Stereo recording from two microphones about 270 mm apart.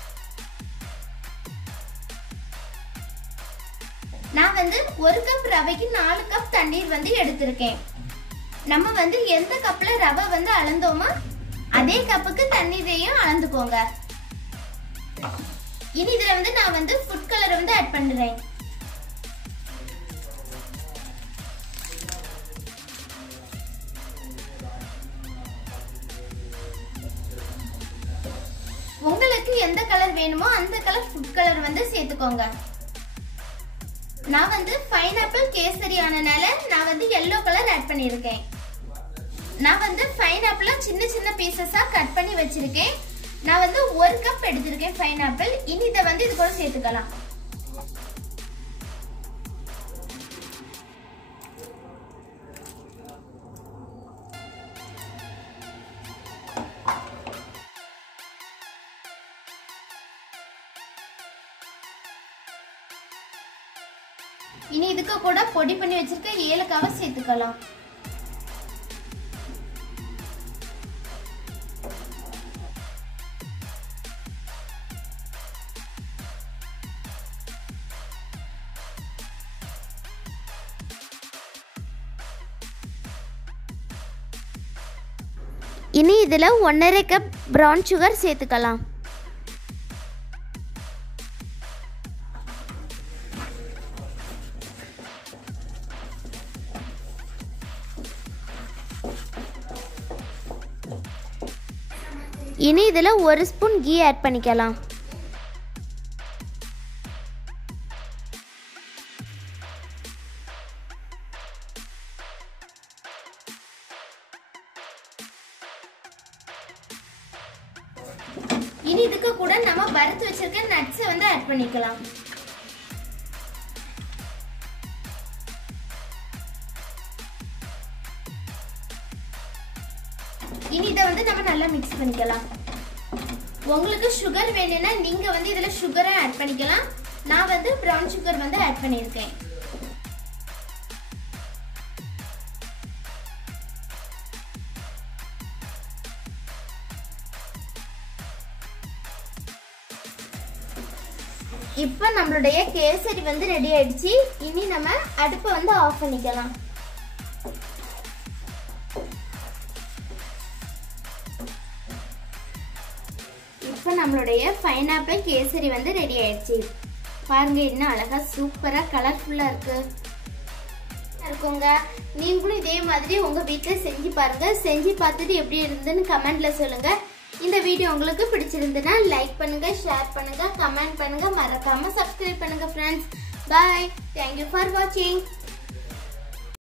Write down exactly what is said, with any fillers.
நான் வந்து ஒரு கப் ரவைக்கு நாலு கப் தண்ணீர் வந்து எடுத்திருக்கேன். நம்ம வந்து எந்த கப்ல ரவை வந்து அளந்தோமோ அதே கப்புக்கு தண்ணீரையும் அளந்துக்கோங்க. இனி இதுல வந்து நான் வந்து ஃபுட் கலர் வந்து ஆட் பண்றேன். உங்களுக்கு எந்த கலர் வேணுமோ அந்த கலர் ஃபுட் கலர் வந்து சேர்த்துக்கோங்க. நான் வந்து பைனாப்பிள் கேசரி ஆனனால நான் வந்து yellow கலர் ஆட் பண்ணிருக்கேன். நான் வந்து பைனாப்பிள சின்ன சின்ன பீசஸா கட் பண்ணி வச்சிருக்கேன். நான் வந்து ஒரு கப் எடுத்திருக்கேன் பைனாப்பிள். இனி இத வந்து இது கூட சேர்த்துக்கலாம். இனி இதுக்கு கூட பொடி பண்ணி வச்சிருக்க ஏலக்காவை சேர்த்துக்கலாம். இனி இதுல ஒன்றரை கப் பிரவுன் சுகர் சேர்த்துக்கலாம். இனி இதுல ஒரு ஸ்பூன் கீ ஆட் பண்ணிக்கலாம். இனி இதுக்கு கூட நம்ம வறுத்து வச்சிருக்க நட்ஸ் வந்து ஆட் பண்ணிக்கலாம். இனி இத வந்து நம்ம நல்லா மிக்ஸ் பண்ணிக்கலாம். உங்களுக்கு சுகர் வேணும்னா நீங்க வந்து இதல சுகரை ஆட் பண்ணிக்கலாம். நான் வந்து brown sugar வந்து ஆட் பண்ணிருக்கேன். இப்போ நம்மளுடைய கேசரி வந்து ரெடி ஆயிடுச்சு. இனி நம்ம அடுப்பை வந்து ஆஃப் பண்ணிக்கலாம். இப்போ நம்மளுடைய பைனாப்பிள் கேசரி வந்து ரெடி ஆயிடுச்சு. பாருங்க என்ன அழகா சூப்பரா கலர்ஃபுல்லா இருக்கு இருக்குங்க. நீங்களும் இதே மாதிரி உங்க வீட்ல செஞ்சு பாருங்க. செஞ்சு பார்த்துட்டு எப்படி இருந்துன்னு கமெண்ட்ல சொல்லுங்க. இந்த வீடியோ உங்களுக்கு பிடிச்சிருந்தா லைக் பண்ணுங்க, ஷேர் பண்ணுங்க, கமெண்ட் பண்ணுங்க, மறக்காம சப்ஸ்கிரைப் பண்ணுங்க friends. Bye. Thank you for watching.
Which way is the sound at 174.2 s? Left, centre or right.
Right.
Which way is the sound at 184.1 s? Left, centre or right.
Right.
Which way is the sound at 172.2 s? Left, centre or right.
Right.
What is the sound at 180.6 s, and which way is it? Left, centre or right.
Speech, centre.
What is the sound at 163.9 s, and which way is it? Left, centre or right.
A woman's voice, right.